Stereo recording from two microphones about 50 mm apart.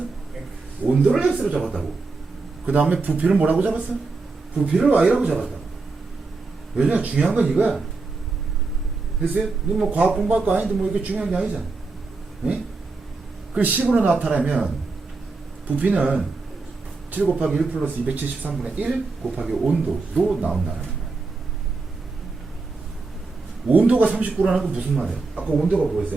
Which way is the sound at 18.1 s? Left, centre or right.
Right.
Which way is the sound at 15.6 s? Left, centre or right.
Right.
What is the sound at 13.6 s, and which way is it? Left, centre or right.
Speech, right.